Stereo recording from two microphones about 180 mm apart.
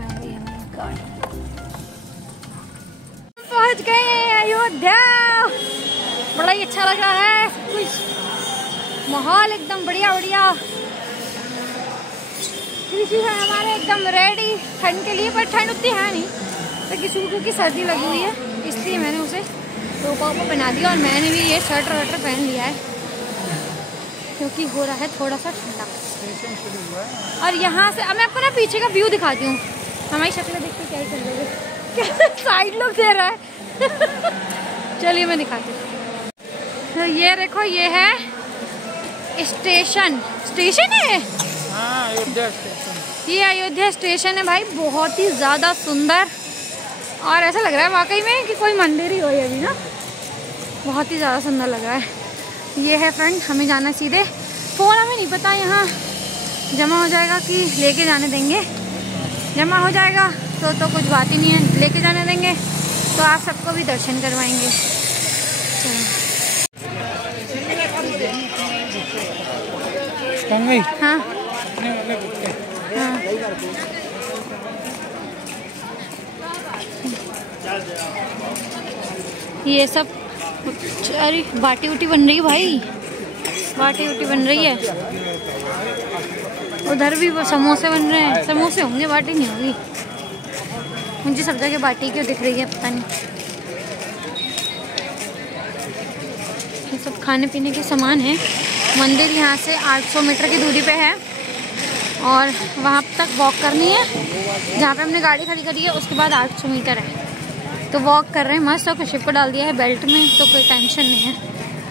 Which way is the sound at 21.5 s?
Centre (ahead or behind).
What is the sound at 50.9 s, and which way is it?
Speech, 5° right (ahead or behind).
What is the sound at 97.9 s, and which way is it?
Speech, 20° right (ahead or behind).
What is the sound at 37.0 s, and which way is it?
Speech, 10° right (ahead or behind).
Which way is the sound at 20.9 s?
60° left (ahead or behind).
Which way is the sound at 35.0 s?
5° left (ahead or behind).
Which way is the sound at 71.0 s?
20° right (ahead or behind).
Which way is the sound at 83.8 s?
35° right (ahead or behind).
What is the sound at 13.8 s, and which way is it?
Speech, 5° left (ahead or behind).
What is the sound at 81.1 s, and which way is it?
Speech, 35° right (ahead or behind).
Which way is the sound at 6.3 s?
5° left (ahead or behind).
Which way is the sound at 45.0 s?
5° right (ahead or behind).